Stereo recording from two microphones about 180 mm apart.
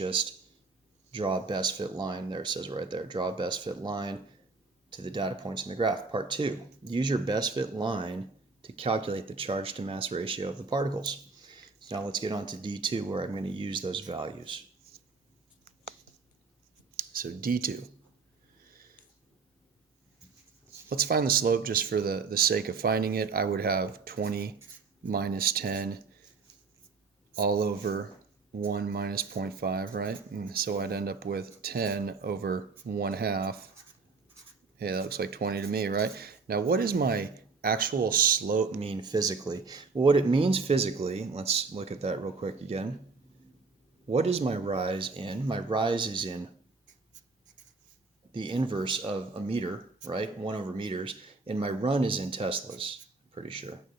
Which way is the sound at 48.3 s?
25° right (ahead or behind).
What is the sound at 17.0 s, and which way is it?
Speech, 55° right (ahead or behind).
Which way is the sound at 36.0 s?
60° right (ahead or behind).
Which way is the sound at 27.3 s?
55° right (ahead or behind).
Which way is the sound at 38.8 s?
25° right (ahead or behind).